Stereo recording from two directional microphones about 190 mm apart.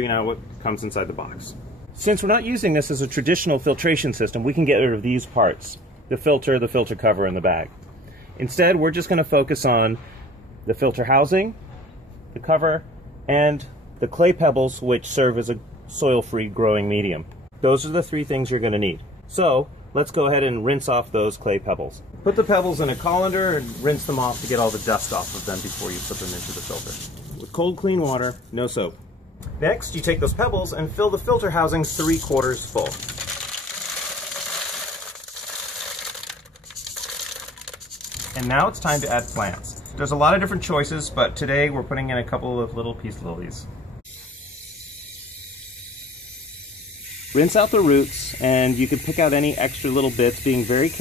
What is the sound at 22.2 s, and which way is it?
Speech, 20° left (ahead or behind).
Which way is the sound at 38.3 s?
Centre (ahead or behind).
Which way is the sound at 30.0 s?
10° left (ahead or behind).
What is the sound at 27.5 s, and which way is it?
Speech, 25° left (ahead or behind).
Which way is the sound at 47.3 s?
35° left (ahead or behind).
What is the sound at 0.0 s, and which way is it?
Speech, 25° left (ahead or behind).